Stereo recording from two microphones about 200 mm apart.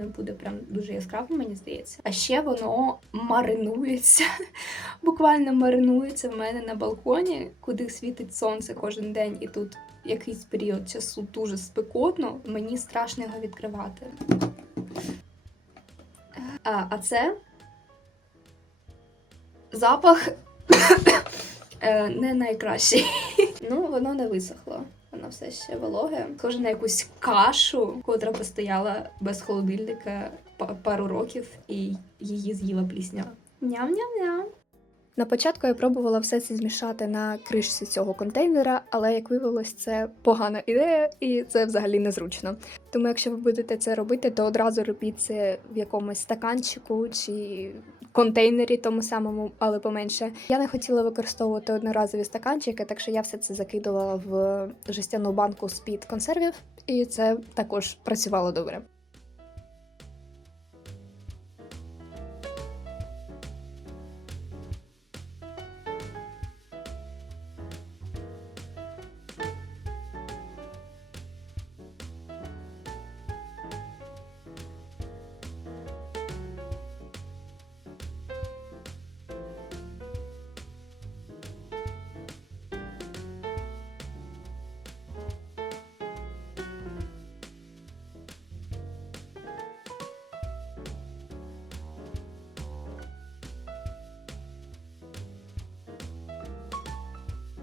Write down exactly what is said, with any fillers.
буде прям дуже яскраво, мені здається. А ще воно маринується, буквально маринується в мене на балконі, куди світить сонце кожен день, і тут якийсь період часу дуже спекотно, мені страшно його відкривати. А, а це запах не найкращий. Ну, воно не висохло. Воно все ще вологе. Схоже на якусь кашу, котра постояла без холодильника пару років і її з'їла плісня. Ням-ням-ням. На початку я пробувала все це змішати на кришці цього контейнера, але, як виявилось, це погана ідея і це взагалі незручно. Тому, якщо ви будете це робити, то одразу робіть це в якомусь стаканчику чи контейнері тому самому, але поменше. Я не хотіла використовувати одноразові стаканчики, так що я все це закидувала в жестяну банку з-під консервів, і це також працювало добре.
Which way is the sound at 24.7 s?
20° right (ahead or behind).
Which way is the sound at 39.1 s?
10° left (ahead or behind).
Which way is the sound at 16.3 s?
Centre (ahead or behind).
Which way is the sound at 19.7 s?
Centre (ahead or behind).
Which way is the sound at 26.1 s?
5° left (ahead or behind).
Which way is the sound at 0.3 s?
Centre (ahead or behind).